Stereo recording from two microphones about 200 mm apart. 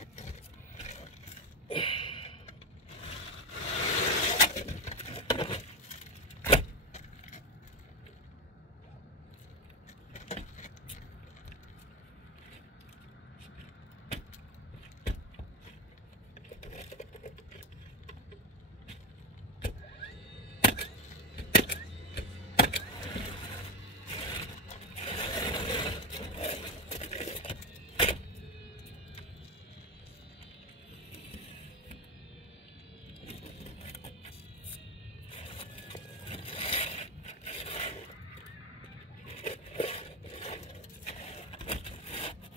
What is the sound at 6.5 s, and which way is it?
Vehicle, 35° left (ahead or behind).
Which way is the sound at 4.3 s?
35° left (ahead or behind).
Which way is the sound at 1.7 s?
25° left (ahead or behind).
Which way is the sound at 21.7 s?
50° left (ahead or behind).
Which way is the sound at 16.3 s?
35° left (ahead or behind).